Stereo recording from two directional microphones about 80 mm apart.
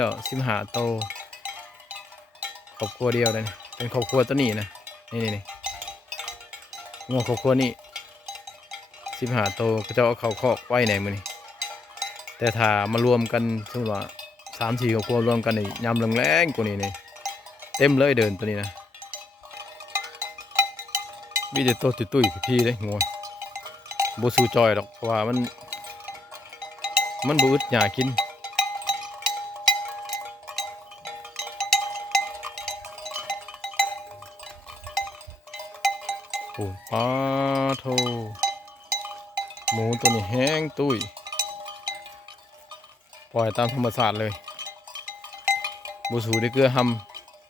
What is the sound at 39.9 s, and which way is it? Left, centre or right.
Cowbell, right.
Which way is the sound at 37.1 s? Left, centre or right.
Centre.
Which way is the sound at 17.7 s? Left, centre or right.
Centre.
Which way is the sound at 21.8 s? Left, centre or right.
Centre.